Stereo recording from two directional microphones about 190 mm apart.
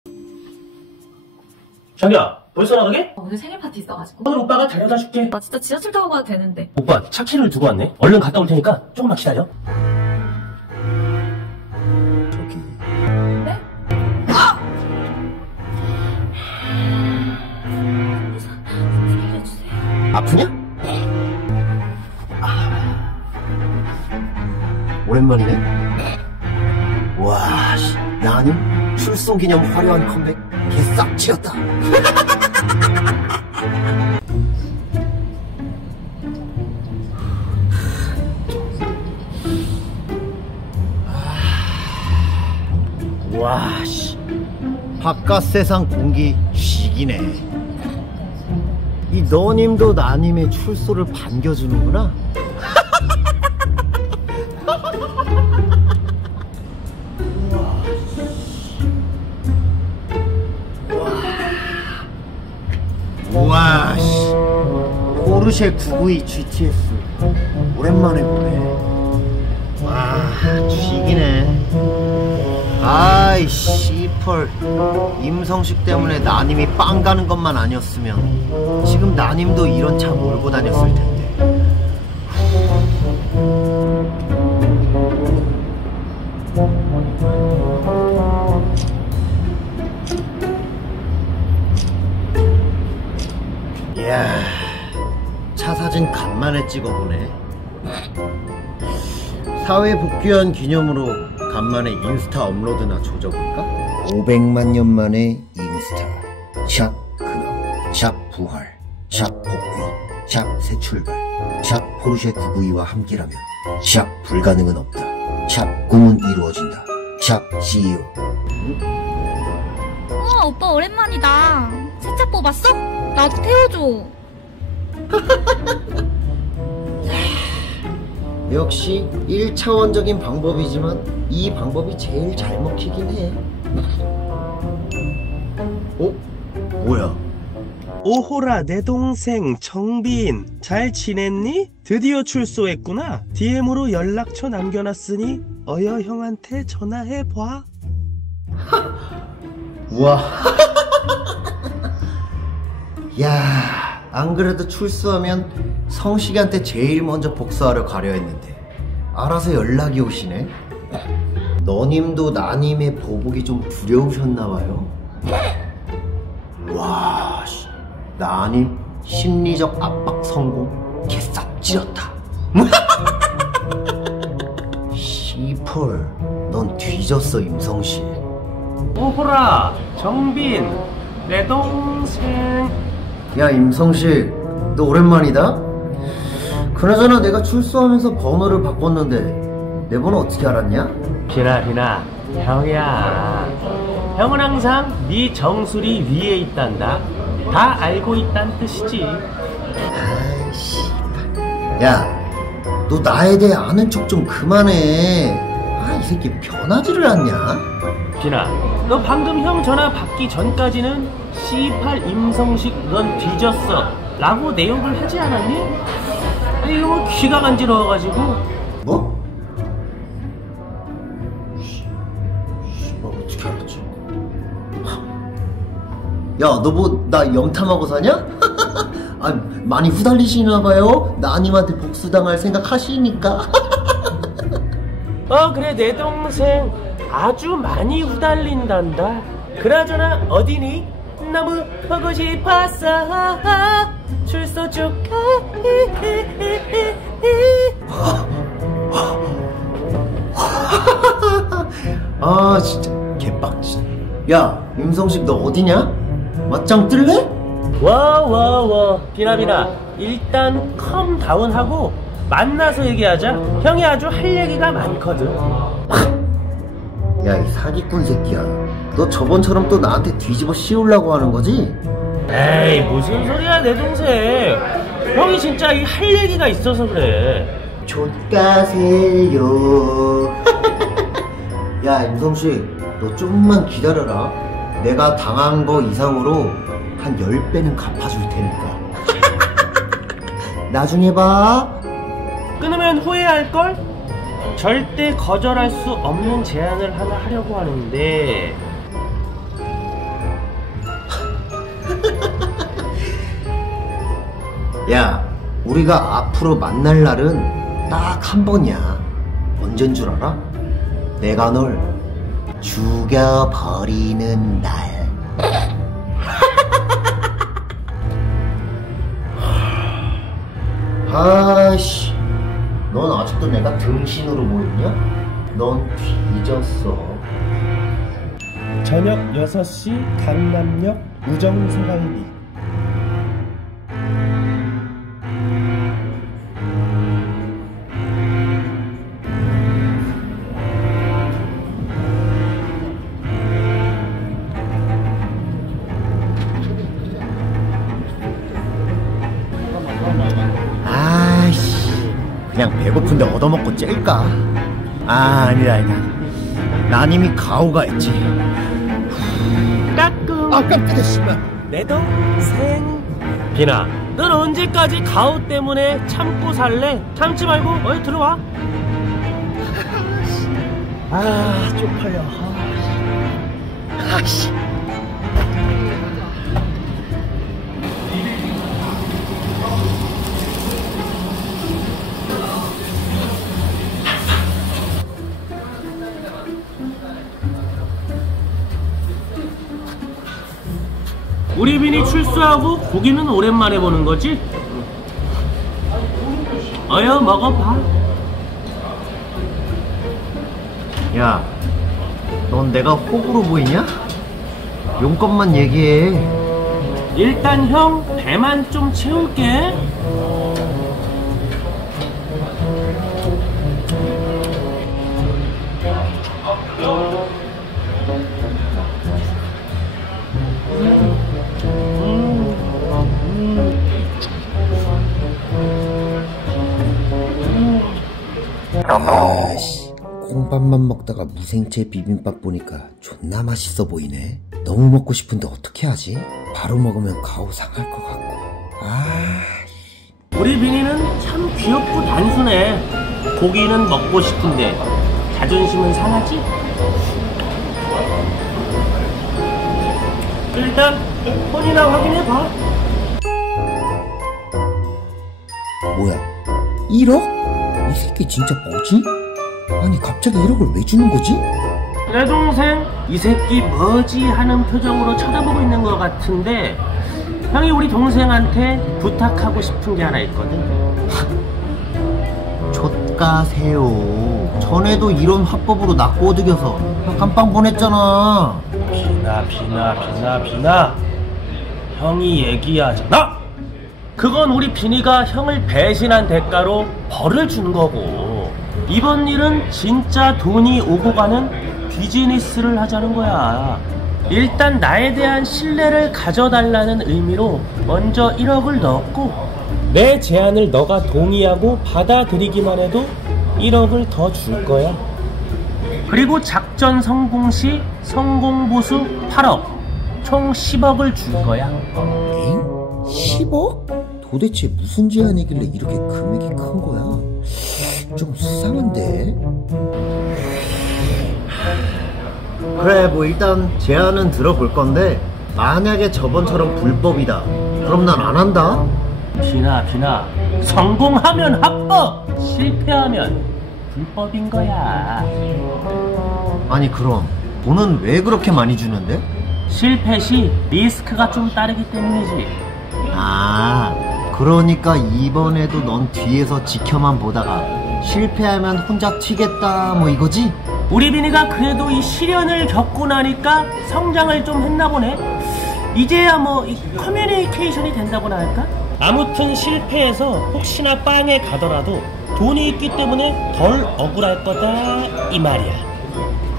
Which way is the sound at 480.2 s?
10° right (ahead or behind).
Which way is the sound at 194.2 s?
5° right (ahead or behind).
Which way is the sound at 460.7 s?
30° left (ahead or behind).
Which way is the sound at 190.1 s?
5° right (ahead or behind).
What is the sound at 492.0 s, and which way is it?
Speech, 20° right (ahead or behind).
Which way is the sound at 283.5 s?
5° right (ahead or behind).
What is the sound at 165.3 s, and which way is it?
Music, 10° right (ahead or behind).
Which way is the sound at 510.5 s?
25° right (ahead or behind).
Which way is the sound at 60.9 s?
Centre (ahead or behind).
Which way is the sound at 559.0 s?
35° right (ahead or behind).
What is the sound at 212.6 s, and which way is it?
Speech, 10° right (ahead or behind).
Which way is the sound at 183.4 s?
5° right (ahead or behind).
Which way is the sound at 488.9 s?
5° right (ahead or behind).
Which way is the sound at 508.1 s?
5° right (ahead or behind).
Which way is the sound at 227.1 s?
Centre (ahead or behind).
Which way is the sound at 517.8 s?
30° left (ahead or behind).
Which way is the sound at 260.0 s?
10° right (ahead or behind).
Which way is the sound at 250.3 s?
5° right (ahead or behind).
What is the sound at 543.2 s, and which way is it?
Music, 5° right (ahead or behind).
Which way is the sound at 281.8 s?
10° right (ahead or behind).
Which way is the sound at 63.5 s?
Centre (ahead or behind).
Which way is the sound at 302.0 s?
Centre (ahead or behind).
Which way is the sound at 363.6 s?
10° right (ahead or behind).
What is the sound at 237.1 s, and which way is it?
A woman's voice, 5° right (ahead or behind).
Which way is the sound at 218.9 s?
25° right (ahead or behind).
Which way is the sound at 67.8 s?
Centre (ahead or behind).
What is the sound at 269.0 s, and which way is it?
Speech, 5° right (ahead or behind).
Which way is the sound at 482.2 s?
10° right (ahead or behind).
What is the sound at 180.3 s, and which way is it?
Music, 5° right (ahead or behind).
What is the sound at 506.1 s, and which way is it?
A woman's voice, 5° right (ahead or behind).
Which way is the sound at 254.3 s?
Centre (ahead or behind).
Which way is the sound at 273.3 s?
10° right (ahead or behind).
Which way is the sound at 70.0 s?
Centre (ahead or behind).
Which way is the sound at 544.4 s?
5° right (ahead or behind).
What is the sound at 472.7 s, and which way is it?
Speech, 5° right (ahead or behind).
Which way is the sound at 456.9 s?
30° left (ahead or behind).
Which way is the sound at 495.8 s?
5° right (ahead or behind).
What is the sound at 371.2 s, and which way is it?
Music, 10° left (ahead or behind).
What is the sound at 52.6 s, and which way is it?
Music, centre (ahead or behind).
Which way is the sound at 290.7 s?
10° right (ahead or behind).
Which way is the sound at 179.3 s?
5° right (ahead or behind).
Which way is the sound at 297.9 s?
5° right (ahead or behind).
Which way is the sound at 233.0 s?
5° right (ahead or behind).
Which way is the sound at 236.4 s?
10° right (ahead or behind).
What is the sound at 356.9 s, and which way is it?
Speech, 5° right (ahead or behind).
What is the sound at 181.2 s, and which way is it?
Speech, 5° right (ahead or behind).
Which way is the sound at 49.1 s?
10° right (ahead or behind).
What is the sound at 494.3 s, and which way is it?
A man's voice, 5° right (ahead or behind).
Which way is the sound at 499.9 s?
30° right (ahead or behind).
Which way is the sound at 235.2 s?
5° right (ahead or behind).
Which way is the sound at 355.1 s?
10° right (ahead or behind).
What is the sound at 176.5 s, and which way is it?
Speech, 5° right (ahead or behind).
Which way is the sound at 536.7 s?
5° right (ahead or behind).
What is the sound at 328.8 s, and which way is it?
Speech, 35° left (ahead or behind).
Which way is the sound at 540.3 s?
10° right (ahead or behind).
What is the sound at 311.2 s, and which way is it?
Music, 5° right (ahead or behind).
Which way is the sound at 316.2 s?
5° right (ahead or behind).